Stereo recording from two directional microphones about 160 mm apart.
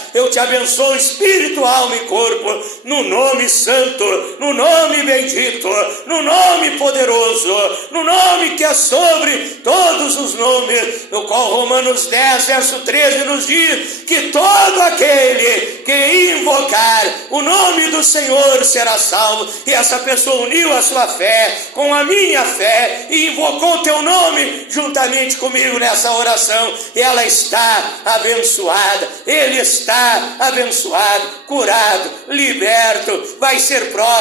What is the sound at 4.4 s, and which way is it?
Speech, 15° left (ahead or behind).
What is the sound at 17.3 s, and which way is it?
Speech, 20° left (ahead or behind).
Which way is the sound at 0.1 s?
25° left (ahead or behind).